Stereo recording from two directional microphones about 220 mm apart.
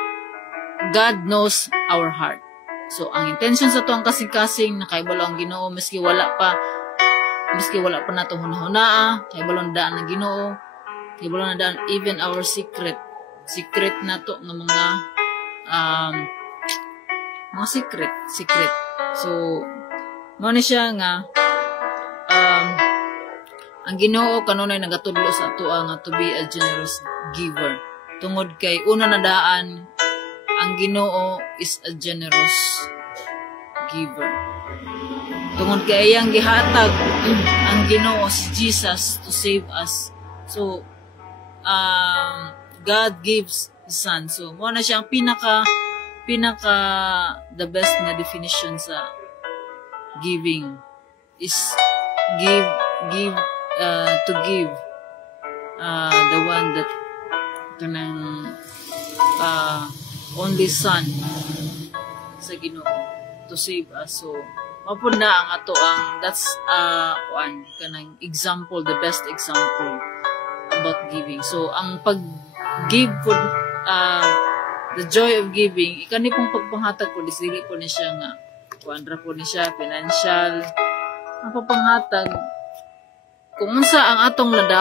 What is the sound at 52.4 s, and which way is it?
Speech, 45° left (ahead or behind).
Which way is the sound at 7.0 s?
45° left (ahead or behind).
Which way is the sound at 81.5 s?
Centre (ahead or behind).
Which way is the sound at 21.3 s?
45° left (ahead or behind).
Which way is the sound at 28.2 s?
Centre (ahead or behind).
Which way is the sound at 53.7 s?
Centre (ahead or behind).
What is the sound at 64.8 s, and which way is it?
Speech, centre (ahead or behind).